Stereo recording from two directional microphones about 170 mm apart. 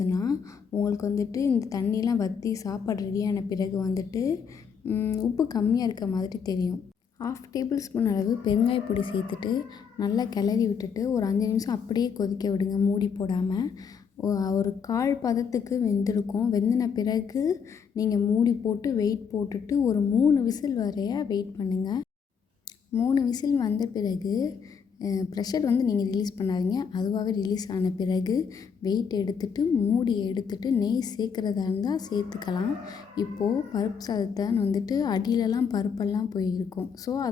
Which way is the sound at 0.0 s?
20° left (ahead or behind).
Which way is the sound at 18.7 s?
20° left (ahead or behind).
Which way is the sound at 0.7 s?
15° left (ahead or behind).